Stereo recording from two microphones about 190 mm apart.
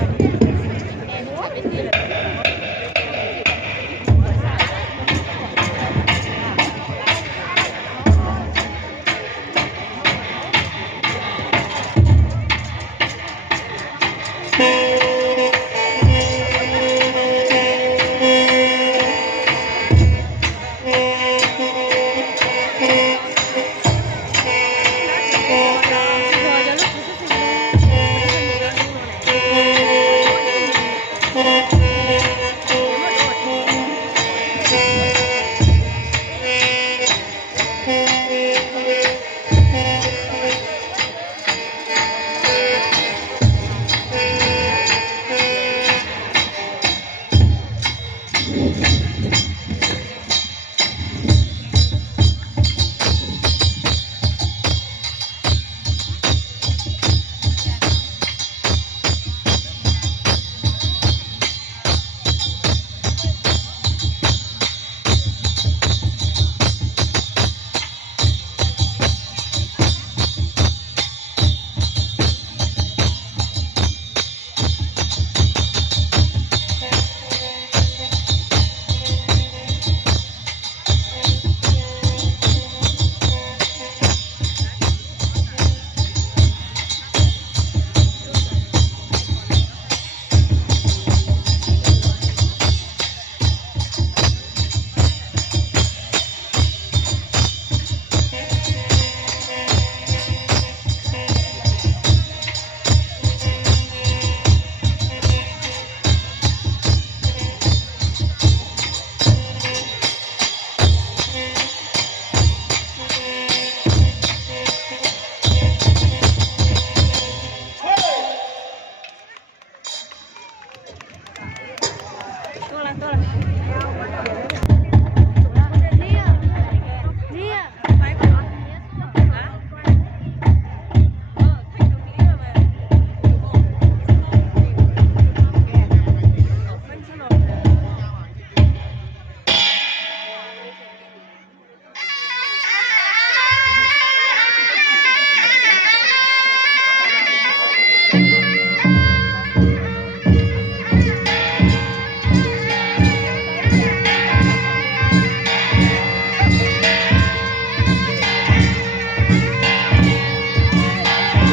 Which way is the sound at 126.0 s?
30° right (ahead or behind).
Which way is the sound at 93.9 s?
40° right (ahead or behind).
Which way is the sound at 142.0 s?
40° right (ahead or behind).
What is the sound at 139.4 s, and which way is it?
Music, 40° right (ahead or behind).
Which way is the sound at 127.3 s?
35° right (ahead or behind).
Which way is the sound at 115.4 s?
40° right (ahead or behind).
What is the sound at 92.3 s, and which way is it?
Music, 40° right (ahead or behind).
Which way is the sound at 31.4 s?
35° right (ahead or behind).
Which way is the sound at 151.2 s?
40° right (ahead or behind).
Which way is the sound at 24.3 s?
45° right (ahead or behind).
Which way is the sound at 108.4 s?
40° right (ahead or behind).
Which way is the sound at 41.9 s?
45° right (ahead or behind).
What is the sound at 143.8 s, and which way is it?
Bagpipes, 40° right (ahead or behind).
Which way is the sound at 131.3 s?
10° right (ahead or behind).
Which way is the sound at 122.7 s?
60° right (ahead or behind).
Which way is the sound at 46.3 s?
40° right (ahead or behind).